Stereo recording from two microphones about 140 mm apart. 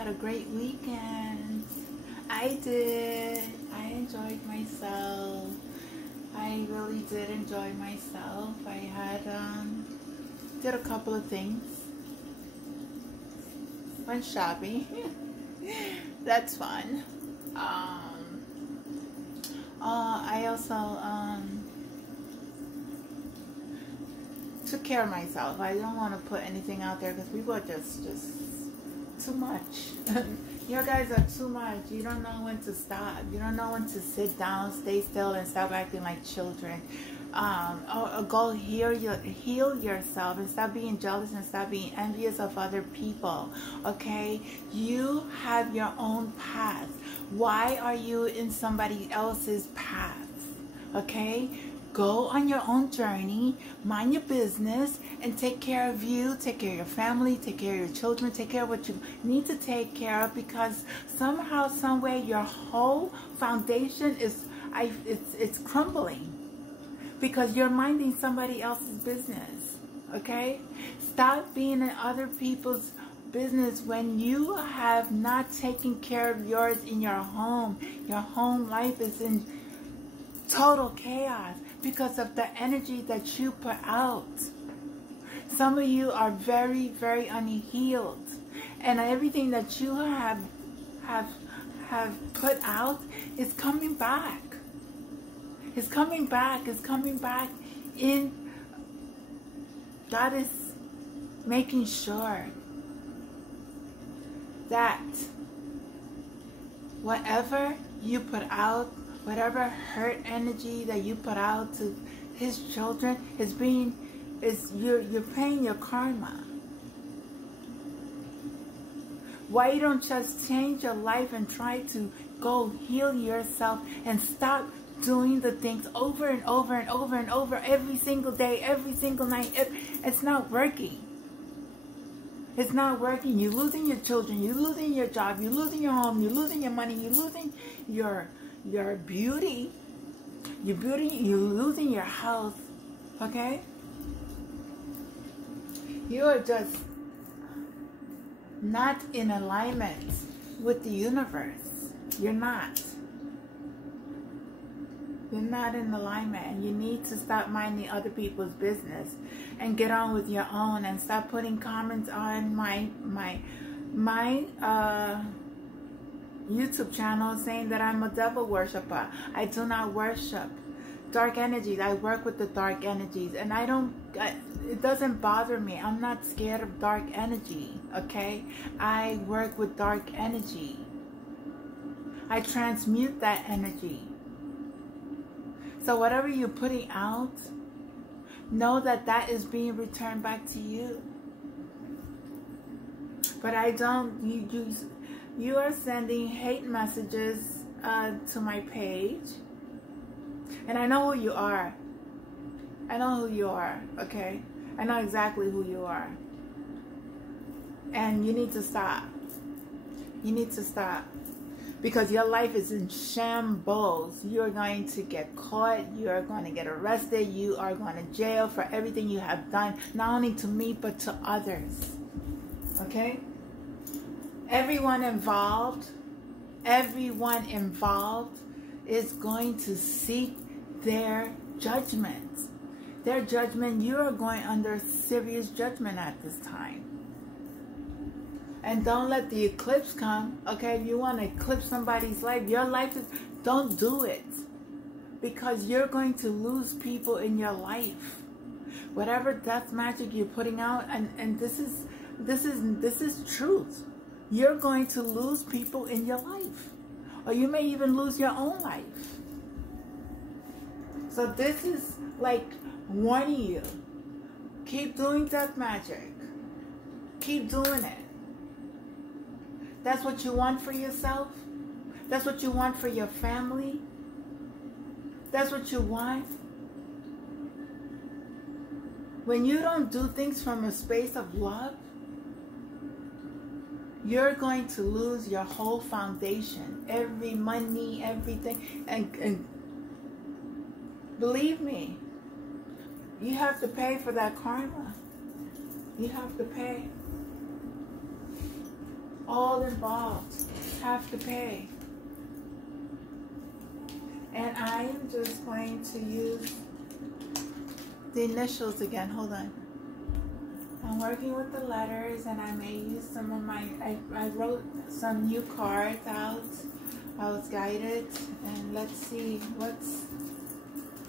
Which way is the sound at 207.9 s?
10° left (ahead or behind).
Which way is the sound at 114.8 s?
15° left (ahead or behind).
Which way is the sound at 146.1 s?
5° left (ahead or behind).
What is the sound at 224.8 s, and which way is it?
A woman's voice, centre (ahead or behind).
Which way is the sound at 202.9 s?
10° left (ahead or behind).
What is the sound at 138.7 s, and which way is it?
A woman's voice, 10° left (ahead or behind).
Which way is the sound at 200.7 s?
10° left (ahead or behind).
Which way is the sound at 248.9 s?
10° left (ahead or behind).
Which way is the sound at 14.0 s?
5° left (ahead or behind).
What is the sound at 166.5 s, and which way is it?
A woman's voice, 15° left (ahead or behind).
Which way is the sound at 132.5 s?
15° left (ahead or behind).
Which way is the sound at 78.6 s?
10° left (ahead or behind).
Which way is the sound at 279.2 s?
10° left (ahead or behind).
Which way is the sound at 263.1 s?
5° left (ahead or behind).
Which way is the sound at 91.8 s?
10° left (ahead or behind).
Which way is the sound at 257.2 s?
15° left (ahead or behind).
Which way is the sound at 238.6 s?
5° left (ahead or behind).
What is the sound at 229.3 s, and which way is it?
Speech, centre (ahead or behind).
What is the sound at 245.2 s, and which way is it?
A woman's voice, 15° left (ahead or behind).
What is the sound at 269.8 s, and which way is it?
Speech, 5° left (ahead or behind).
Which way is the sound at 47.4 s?
5° left (ahead or behind).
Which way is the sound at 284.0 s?
5° left (ahead or behind).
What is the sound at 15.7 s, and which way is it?
Speech, centre (ahead or behind).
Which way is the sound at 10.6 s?
5° left (ahead or behind).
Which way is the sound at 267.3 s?
5° left (ahead or behind).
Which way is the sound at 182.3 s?
10° left (ahead or behind).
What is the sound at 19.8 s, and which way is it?
Speech, centre (ahead or behind).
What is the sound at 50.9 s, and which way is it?
A woman's voice, 10° left (ahead or behind).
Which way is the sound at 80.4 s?
15° left (ahead or behind).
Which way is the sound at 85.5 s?
10° left (ahead or behind).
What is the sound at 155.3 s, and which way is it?
A woman's voice, 10° left (ahead or behind).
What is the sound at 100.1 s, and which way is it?
A woman's voice, 10° left (ahead or behind).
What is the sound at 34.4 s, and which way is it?
A woman's voice, centre (ahead or behind).